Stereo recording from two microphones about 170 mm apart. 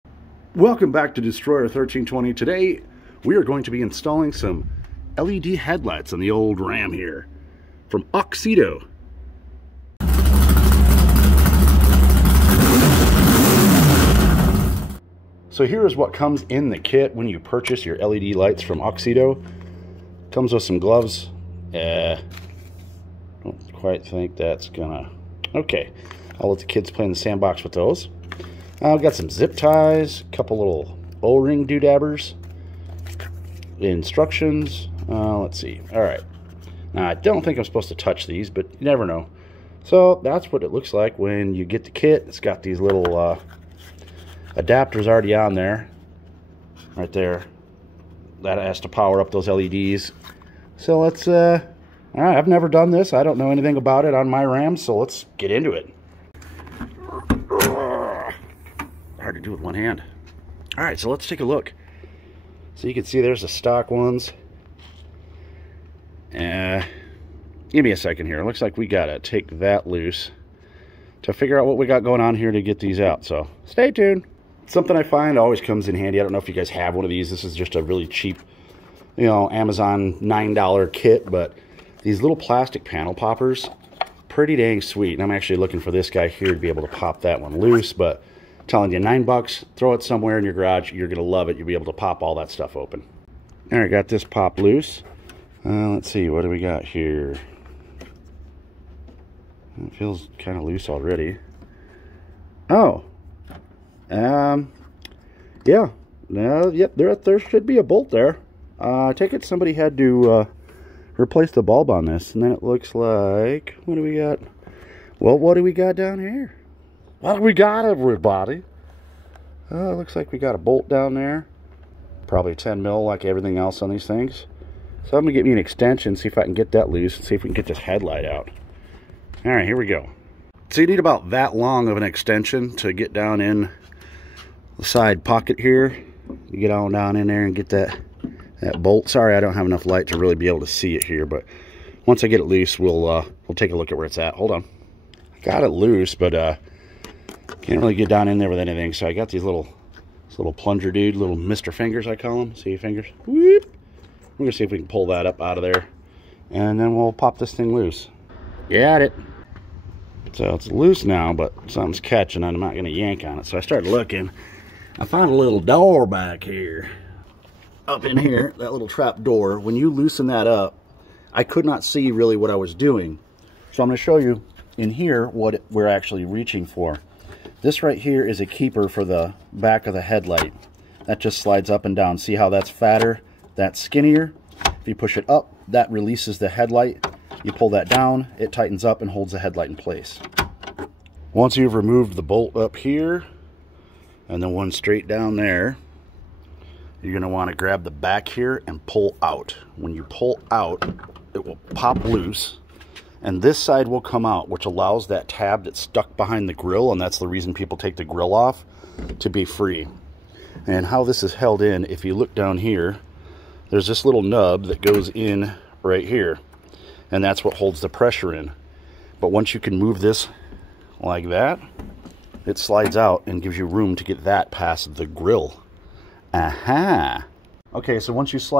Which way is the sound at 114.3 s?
Centre (ahead or behind).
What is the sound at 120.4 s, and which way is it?
Speech, 20° left (ahead or behind).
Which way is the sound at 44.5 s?
5° right (ahead or behind).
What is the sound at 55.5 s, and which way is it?
Speech, 5° left (ahead or behind).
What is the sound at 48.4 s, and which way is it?
Speech, centre (ahead or behind).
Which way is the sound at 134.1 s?
30° left (ahead or behind).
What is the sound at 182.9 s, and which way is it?
Speech, 30° left (ahead or behind).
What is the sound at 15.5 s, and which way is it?
Speech, 10° left (ahead or behind).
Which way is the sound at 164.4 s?
15° right (ahead or behind).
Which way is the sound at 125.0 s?
5° left (ahead or behind).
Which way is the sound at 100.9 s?
10° left (ahead or behind).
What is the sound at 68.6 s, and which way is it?
Speech, 5° left (ahead or behind).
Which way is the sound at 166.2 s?
35° right (ahead or behind).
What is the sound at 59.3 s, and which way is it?
Speech, 5° left (ahead or behind).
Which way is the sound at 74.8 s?
15° left (ahead or behind).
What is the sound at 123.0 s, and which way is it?
Speech, 20° left (ahead or behind).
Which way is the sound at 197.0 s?
5° left (ahead or behind).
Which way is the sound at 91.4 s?
Centre (ahead or behind).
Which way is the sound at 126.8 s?
10° left (ahead or behind).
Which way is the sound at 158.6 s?
25° right (ahead or behind).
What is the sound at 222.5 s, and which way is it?
Speech, 20° left (ahead or behind).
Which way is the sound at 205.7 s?
15° left (ahead or behind).